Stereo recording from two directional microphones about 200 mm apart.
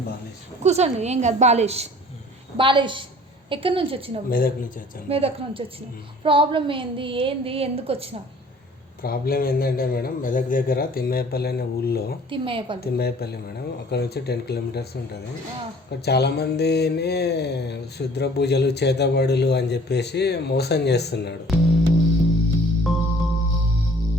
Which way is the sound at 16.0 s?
55° left (ahead or behind).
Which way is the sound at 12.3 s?
25° right (ahead or behind).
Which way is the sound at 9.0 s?
50° left (ahead or behind).